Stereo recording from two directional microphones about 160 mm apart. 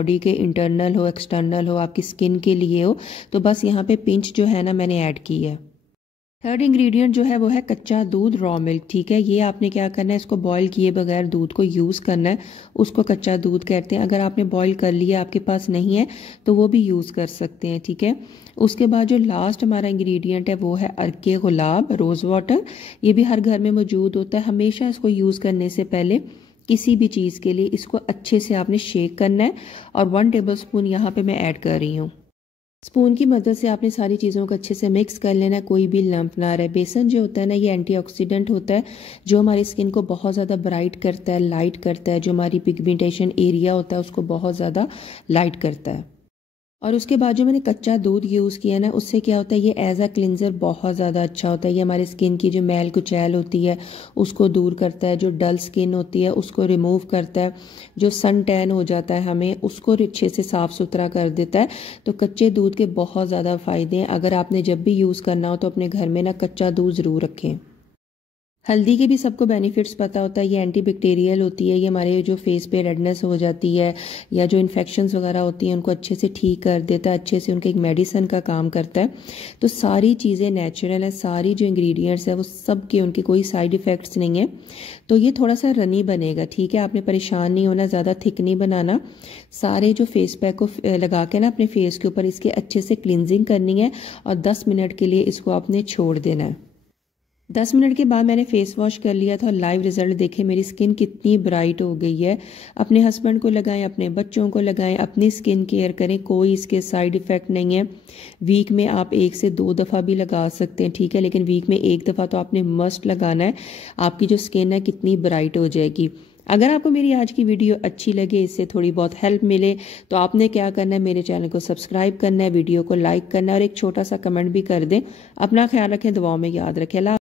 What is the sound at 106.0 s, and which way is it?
Speech, 40° left (ahead or behind).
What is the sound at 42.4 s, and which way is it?
Speech, 40° left (ahead or behind).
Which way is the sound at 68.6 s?
40° left (ahead or behind).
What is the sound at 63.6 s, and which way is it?
Speech, 40° left (ahead or behind).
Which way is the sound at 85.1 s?
35° left (ahead or behind).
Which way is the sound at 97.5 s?
40° left (ahead or behind).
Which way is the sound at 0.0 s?
35° left (ahead or behind).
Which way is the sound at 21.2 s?
40° left (ahead or behind).